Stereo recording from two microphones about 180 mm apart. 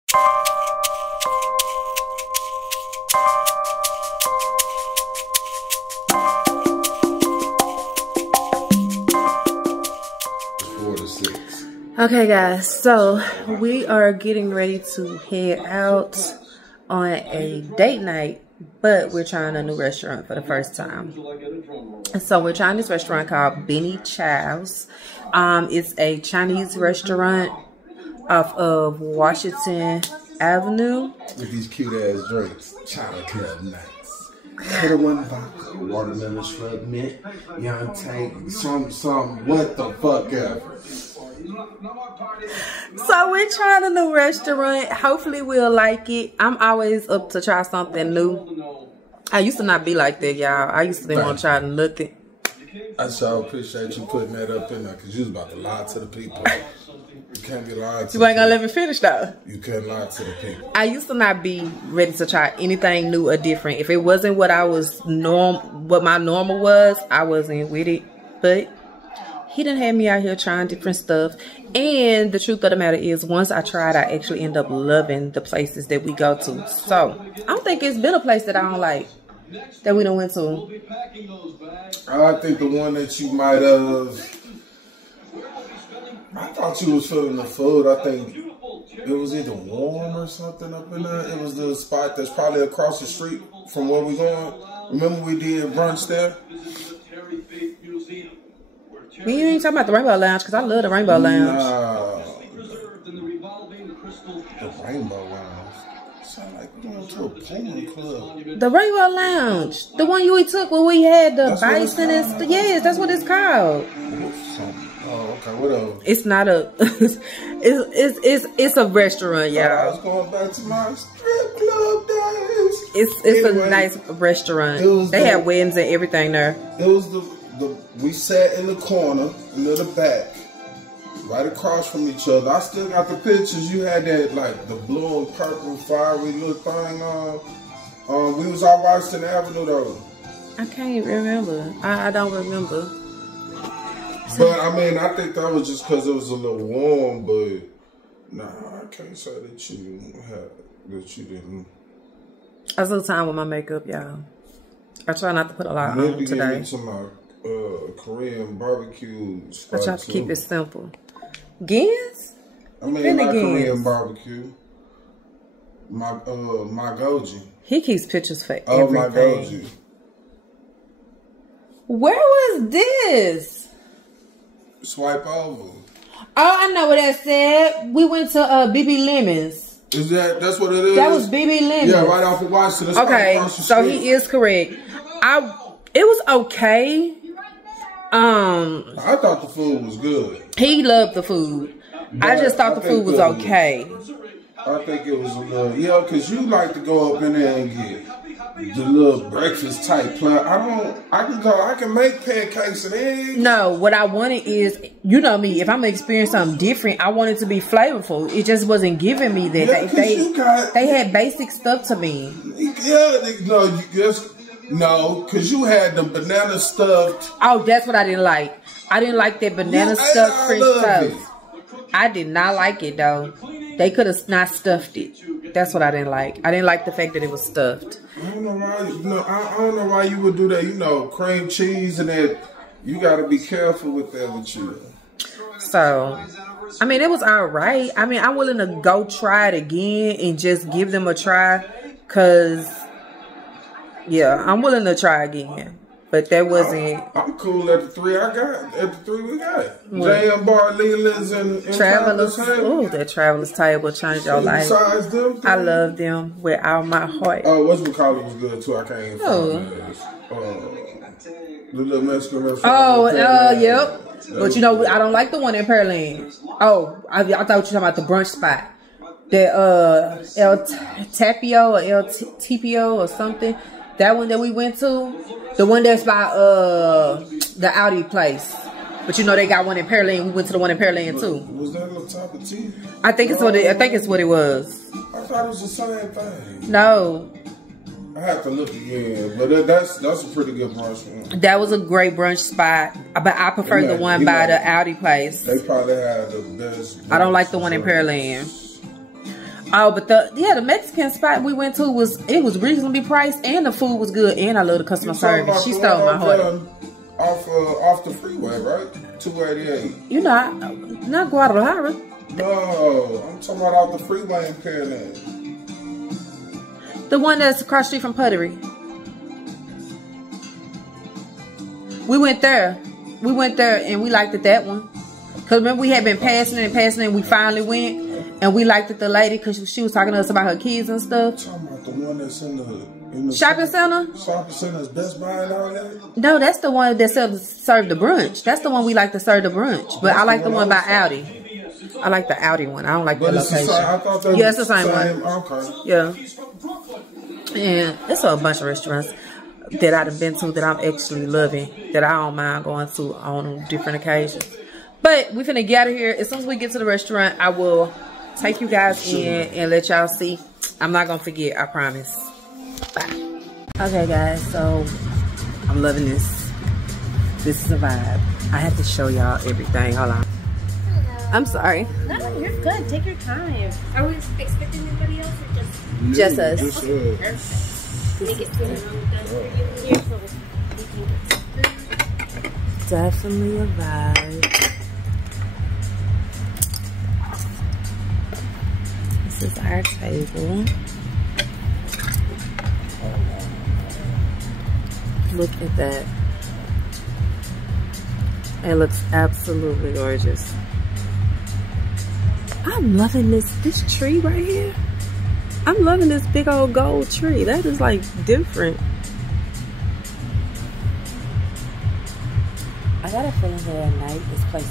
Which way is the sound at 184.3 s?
10° right (ahead or behind).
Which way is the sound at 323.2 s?
15° right (ahead or behind).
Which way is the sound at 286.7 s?
10° right (ahead or behind).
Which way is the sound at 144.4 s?
45° right (ahead or behind).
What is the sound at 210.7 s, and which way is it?
Speech, 15° right (ahead or behind).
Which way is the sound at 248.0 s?
70° right (ahead or behind).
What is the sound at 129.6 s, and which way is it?
Speech, 70° right (ahead or behind).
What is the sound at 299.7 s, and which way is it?
A woman's voice, 10° right (ahead or behind).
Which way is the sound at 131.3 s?
75° right (ahead or behind).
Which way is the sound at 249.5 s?
70° right (ahead or behind).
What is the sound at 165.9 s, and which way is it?
A man's voice, 90° right.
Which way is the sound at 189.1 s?
70° right (ahead or behind).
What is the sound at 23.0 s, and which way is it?
Speech, 10° right (ahead or behind).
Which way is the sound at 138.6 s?
65° right (ahead or behind).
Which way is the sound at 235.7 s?
10° right (ahead or behind).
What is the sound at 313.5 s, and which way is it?
Speech, 55° right (ahead or behind).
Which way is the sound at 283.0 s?
10° right (ahead or behind).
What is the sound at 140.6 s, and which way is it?
A woman's voice, 5° right (ahead or behind).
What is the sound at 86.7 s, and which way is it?
Speech, 70° right (ahead or behind).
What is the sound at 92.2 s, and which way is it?
A man's voice, 65° right (ahead or behind).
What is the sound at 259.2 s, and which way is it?
A woman's voice, 15° right (ahead or behind).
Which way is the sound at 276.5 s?
20° right (ahead or behind).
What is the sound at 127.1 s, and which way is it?
Speech, 65° right (ahead or behind).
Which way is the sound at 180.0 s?
80° right.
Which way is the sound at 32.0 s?
60° right (ahead or behind).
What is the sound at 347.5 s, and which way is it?
Speech, 20° right (ahead or behind).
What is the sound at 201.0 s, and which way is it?
A man's voice, 75° right (ahead or behind).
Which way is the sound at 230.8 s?
80° right.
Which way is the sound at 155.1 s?
10° right (ahead or behind).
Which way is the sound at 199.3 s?
90° right.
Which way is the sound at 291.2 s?
10° right (ahead or behind).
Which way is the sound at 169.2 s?
90° right.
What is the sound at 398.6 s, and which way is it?
Speech, 10° right (ahead or behind).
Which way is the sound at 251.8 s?
20° right (ahead or behind).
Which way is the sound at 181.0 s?
15° right (ahead or behind).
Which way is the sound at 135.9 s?
55° right (ahead or behind).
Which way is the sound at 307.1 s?
75° right (ahead or behind).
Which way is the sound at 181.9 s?
65° right (ahead or behind).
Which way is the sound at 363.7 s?
5° right (ahead or behind).